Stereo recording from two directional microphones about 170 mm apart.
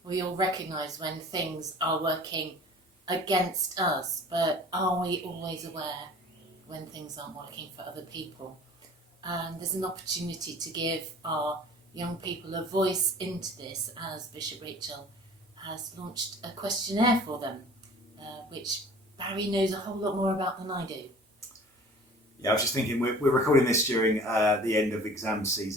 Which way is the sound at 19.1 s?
25° right (ahead or behind).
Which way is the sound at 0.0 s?
25° right (ahead or behind).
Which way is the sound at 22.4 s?
20° left (ahead or behind).